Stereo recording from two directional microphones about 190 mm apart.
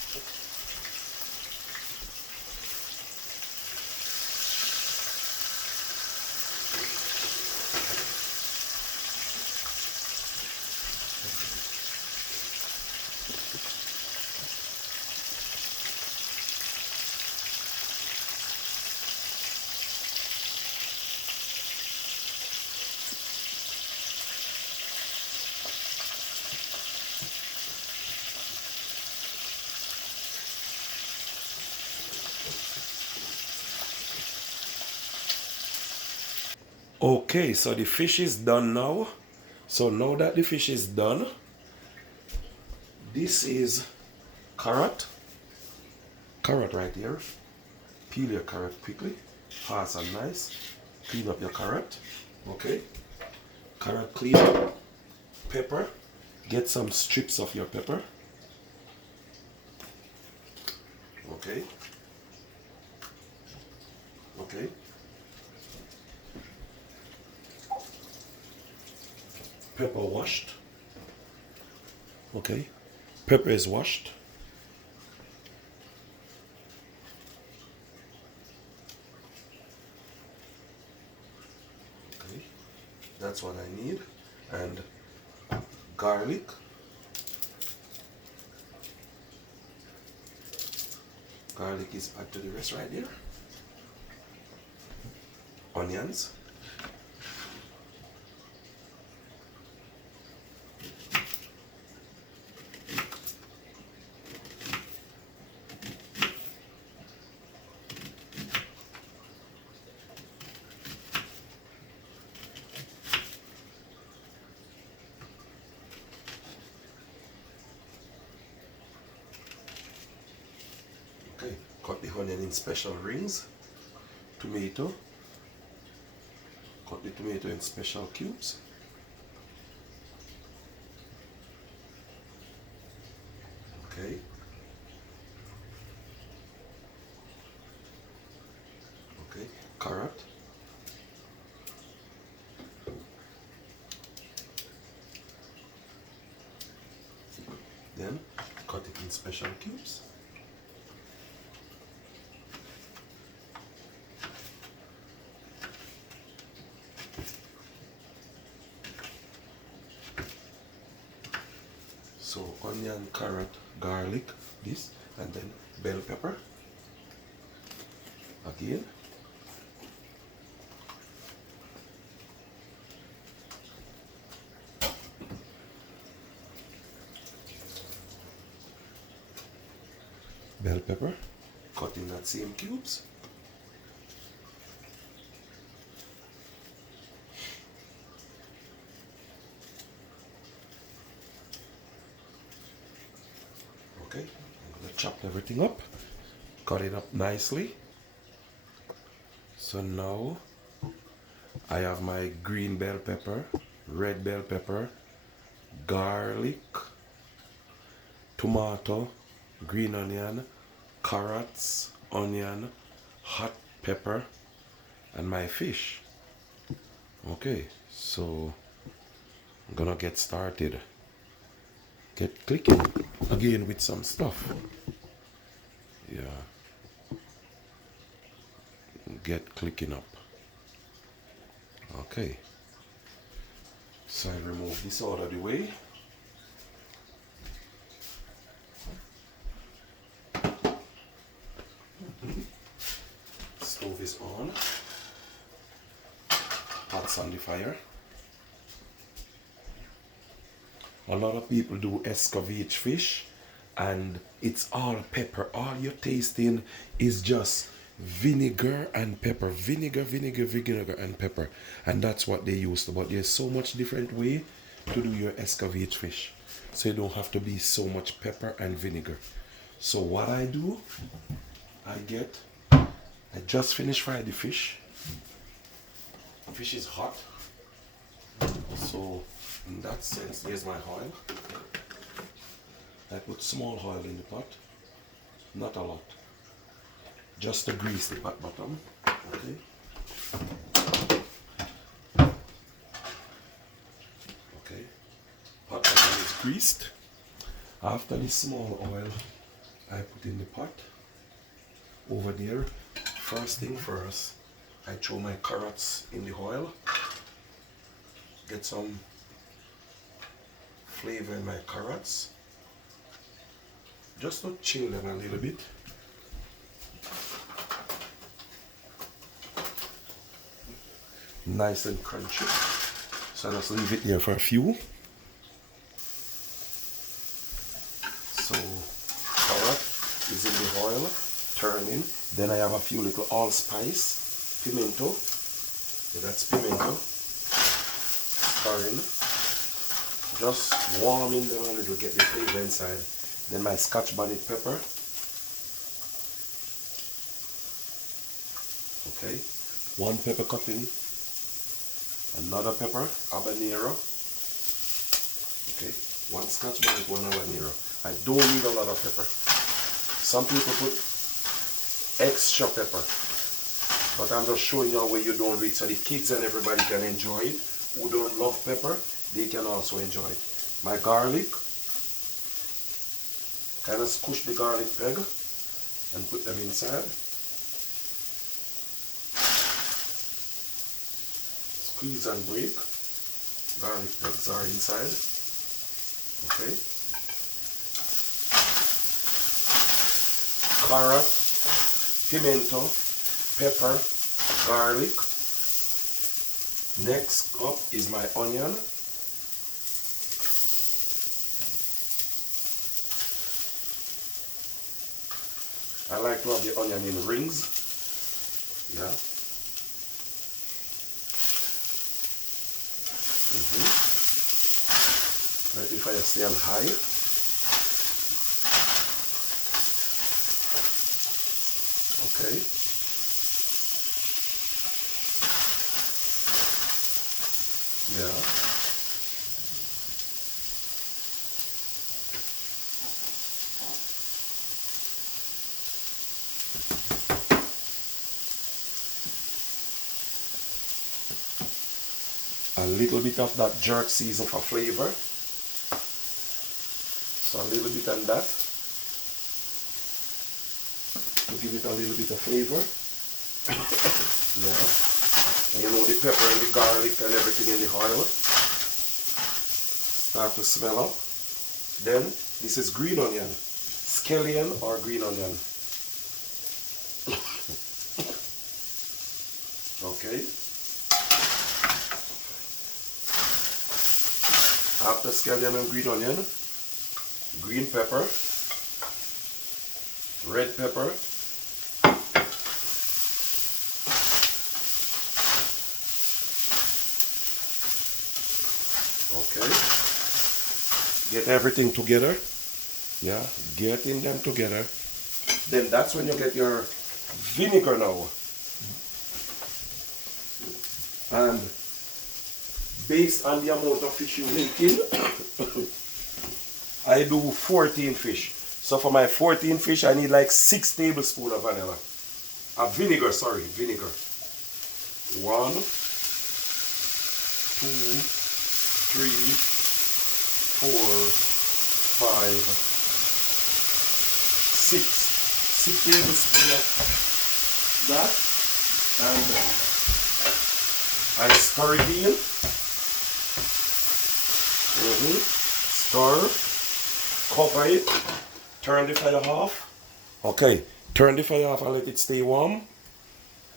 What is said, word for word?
Okay, so the fish is done now. So now that the fish is done, this is carrot. Carrot right here. Peel your carrot quickly, fast and nice. Clean up your carrot. Okay. Carrot clean up. Pepper. Get some strips of your pepper. Okay. Okay. Pepper washed. Okay. Pepper is washed. Okay. That's what I need. And garlic. Garlic is added to the rest right there. Onions. Okay, cut the onion in special rings. Tomato. Cut the tomato in special cubes. Okay. Okay, carrot. Then cut it in special cubes. So onion, carrot, garlic, this, and then bell pepper. Again. Bell pepper, cut in that same cubes. Okay, I'm going to chop everything up, cut it up nicely. So now I have my green bell pepper, red bell pepper, garlic, tomato, green onion, carrots, onion, hot pepper, and my fish. Okay, so I'm gonna get started. Get clicking again with some stuff. Yeah. Get clicking up. Okay. So I remove this out of the way. Stove is on. Pots on the fire. A lot of people do escovitch fish and it's all pepper. All you're tasting is just vinegar and pepper. Vinegar, vinegar, vinegar and pepper. And that's what they use. But there's so much different way to do your escovitch fish. So you don't have to be so much pepper and vinegar. So what I do, I get, I just finished frying the fish. The fish is hot. So in that sense, there's my oil. I put small oil in the pot. not a lot, just to grease the pot bottom. Okay. Okay, pot bottom is greased. After the small oil, I put in the pot over there. First thing first, I throw my carrots in the oil, get some flavor in my carrots, just to chill them a little bit. Nice and crunchy. So just leave it there for a few. So carrot is in the oil, turning. Then I have a few little allspice, pimento. So that's pimento. Stirring. Just warming them a little, get the flavor inside. Then my Scotch bonnet pepper. Okay. One pepper cutting. Another pepper, habanero. Okay. One Scotch bonnet, one habanero. I don't need a lot of pepper. Some people put extra pepper, but I'm just showing you a way you don't do it so the kids and everybody can enjoy it. Who don't love pepper, they can also enjoy it. My garlic, kind of squish the garlic peg and put them inside. Squeeze and break. Garlic pegs are inside. Okay. Carrot, pimento, pepper, garlic. Next up is my onion. I like to have the onion in rings. Yeah. Mm-hmm. Let the fire stay on high. Okay. Yeah. A little bit of that jerk season for flavor. So a little bit on that. To give it a little bit of flavor. Yeah. And you know the pepper and the garlic and everything in the oil start to smell up. Then this is green onion. Scallion or green onion. Okay. After scallion and green onion, green pepper, red pepper, okay, get everything together, yeah, getting them together. Then that's when you get your vinegar now. And based on the amount of fish you make in, I do fourteen fish. So for my fourteen fish, I need like six tablespoons of vanilla. Uh, vinegar, sorry, vinegar. One, two, three, four, five, six. Six tablespoons of that. And I stir it in. Mm-hmm. Stir, cover it, turn the fire off. Okay, turn the fire off and let it stay warm.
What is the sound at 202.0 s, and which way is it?
Speech, 20° left (ahead or behind).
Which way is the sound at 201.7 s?
10° left (ahead or behind).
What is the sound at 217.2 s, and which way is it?
Speech, 5° left (ahead or behind).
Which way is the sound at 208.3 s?
20° right (ahead or behind).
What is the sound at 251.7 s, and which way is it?
Speech, 5° left (ahead or behind).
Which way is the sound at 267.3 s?
65° left (ahead or behind).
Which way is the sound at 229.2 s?
Centre (ahead or behind).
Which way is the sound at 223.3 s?
80° left.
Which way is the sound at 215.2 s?
5° left (ahead or behind).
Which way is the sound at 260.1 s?
55° right (ahead or behind).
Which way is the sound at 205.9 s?
10° left (ahead or behind).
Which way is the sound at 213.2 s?
10° right (ahead or behind).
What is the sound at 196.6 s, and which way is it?
Speech, 10° right (ahead or behind).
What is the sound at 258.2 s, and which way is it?
Speech, 60° right (ahead or behind).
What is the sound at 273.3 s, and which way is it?
Speech, 10° left (ahead or behind).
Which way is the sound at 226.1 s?
Centre (ahead or behind).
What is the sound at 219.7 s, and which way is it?
Speech, 5° left (ahead or behind).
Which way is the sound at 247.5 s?
55° left (ahead or behind).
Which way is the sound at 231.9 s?
5° left (ahead or behind).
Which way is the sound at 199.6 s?
10° right (ahead or behind).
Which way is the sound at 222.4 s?
60° left (ahead or behind).